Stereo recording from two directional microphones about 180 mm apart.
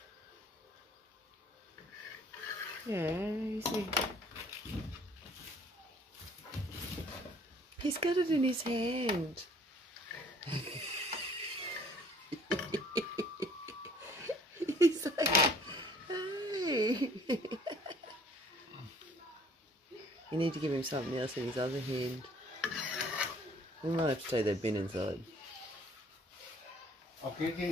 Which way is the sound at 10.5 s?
30° right (ahead or behind).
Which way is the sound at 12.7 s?
20° right (ahead or behind).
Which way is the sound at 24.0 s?
25° right (ahead or behind).